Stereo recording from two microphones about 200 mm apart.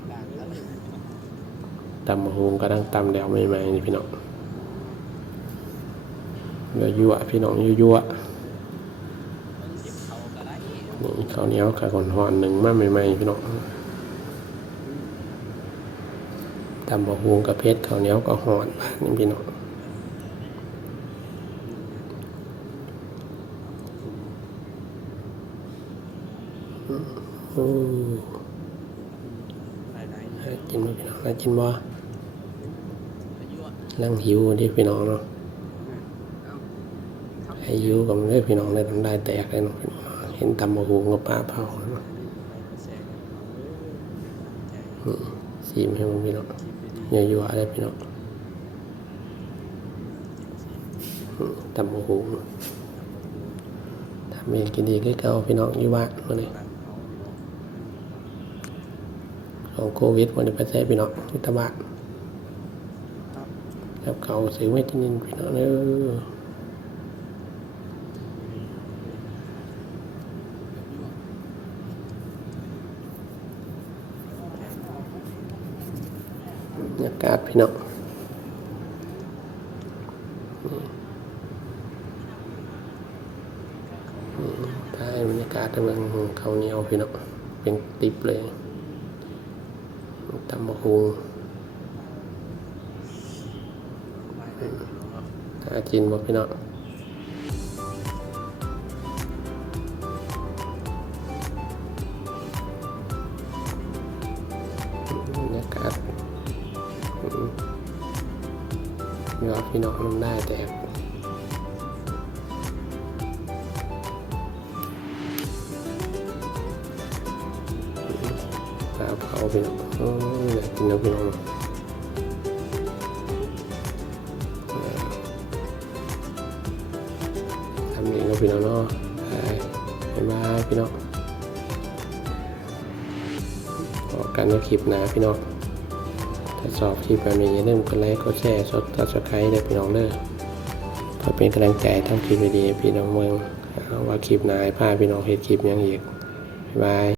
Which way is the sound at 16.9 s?
30° right (ahead or behind).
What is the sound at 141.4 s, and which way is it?
Speech, 35° right (ahead or behind).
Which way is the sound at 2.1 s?
30° right (ahead or behind).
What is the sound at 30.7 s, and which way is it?
Speech, 30° right (ahead or behind).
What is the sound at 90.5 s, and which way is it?
Speech, 20° right (ahead or behind).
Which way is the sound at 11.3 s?
25° right (ahead or behind).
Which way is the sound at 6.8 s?
30° right (ahead or behind).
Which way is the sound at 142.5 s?
35° right (ahead or behind).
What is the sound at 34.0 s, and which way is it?
Speech, 25° right (ahead or behind).